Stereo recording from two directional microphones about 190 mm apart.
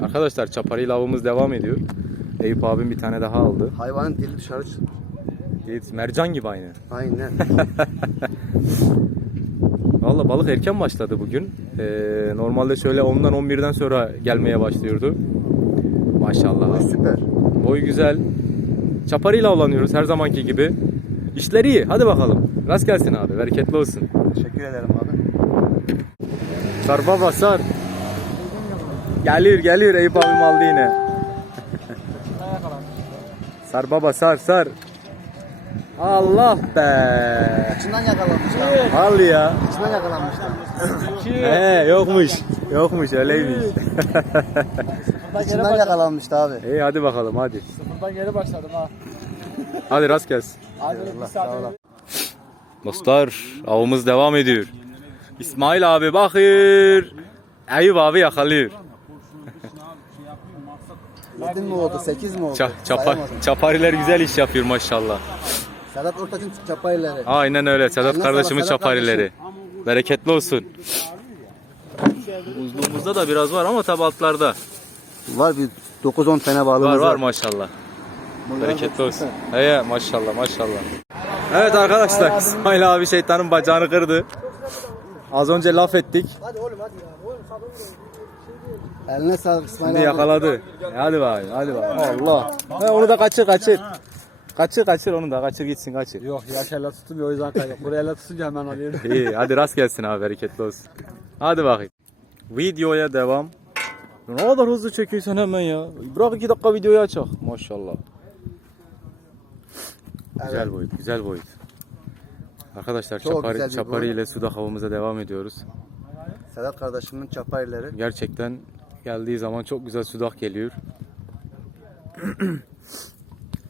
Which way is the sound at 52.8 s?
Centre (ahead or behind).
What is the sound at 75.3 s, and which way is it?
Speech, 15° left (ahead or behind).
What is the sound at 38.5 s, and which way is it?
Speech, 15° right (ahead or behind).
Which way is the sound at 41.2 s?
Centre (ahead or behind).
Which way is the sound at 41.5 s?
20° right (ahead or behind).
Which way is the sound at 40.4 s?
15° right (ahead or behind).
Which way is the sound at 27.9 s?
35° right (ahead or behind).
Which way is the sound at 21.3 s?
10° right (ahead or behind).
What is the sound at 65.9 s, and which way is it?
Speech, 15° right (ahead or behind).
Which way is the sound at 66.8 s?
30° right (ahead or behind).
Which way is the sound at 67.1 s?
5° right (ahead or behind).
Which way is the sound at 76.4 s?
Centre (ahead or behind).